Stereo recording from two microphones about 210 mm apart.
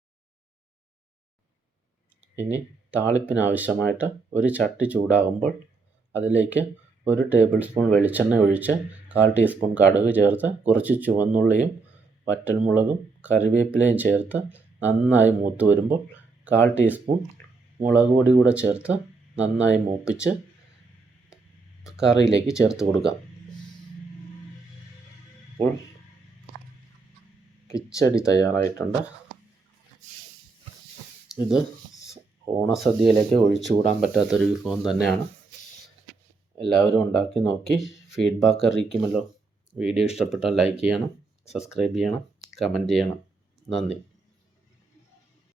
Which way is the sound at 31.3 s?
Centre (ahead or behind).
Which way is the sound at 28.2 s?
15° left (ahead or behind).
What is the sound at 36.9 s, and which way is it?
Speech, 5° left (ahead or behind).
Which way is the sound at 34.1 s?
Centre (ahead or behind).